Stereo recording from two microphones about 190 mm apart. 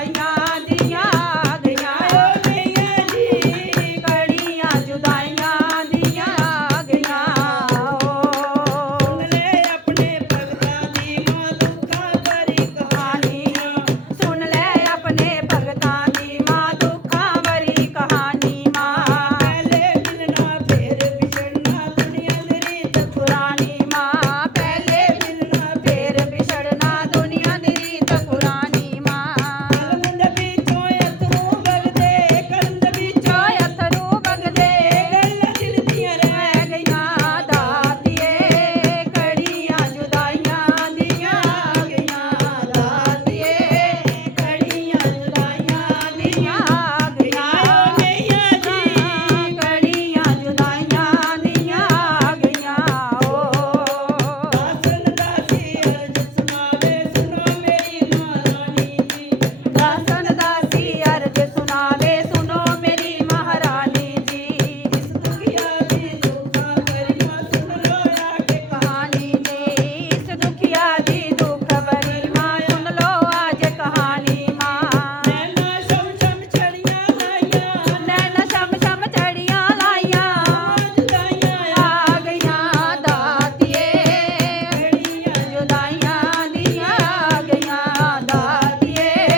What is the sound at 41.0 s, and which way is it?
Carnatic music, 50° right (ahead or behind).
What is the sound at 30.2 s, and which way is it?
Hands, 45° right (ahead or behind).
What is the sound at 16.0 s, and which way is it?
Carnatic music, 35° right (ahead or behind).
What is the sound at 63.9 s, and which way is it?
Music, 30° right (ahead or behind).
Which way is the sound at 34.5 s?
40° right (ahead or behind).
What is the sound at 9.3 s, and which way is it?
Music, 45° right (ahead or behind).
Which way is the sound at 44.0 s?
60° right (ahead or behind).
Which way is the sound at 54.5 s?
45° right (ahead or behind).